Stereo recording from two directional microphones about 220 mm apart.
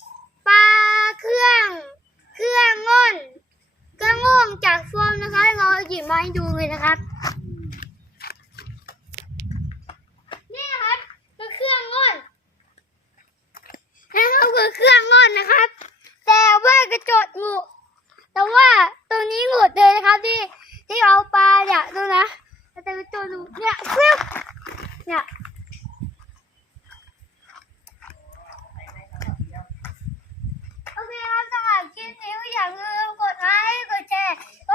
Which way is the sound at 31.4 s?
10° left (ahead or behind).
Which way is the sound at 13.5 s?
40° left (ahead or behind).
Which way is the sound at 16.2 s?
15° left (ahead or behind).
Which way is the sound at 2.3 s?
Centre (ahead or behind).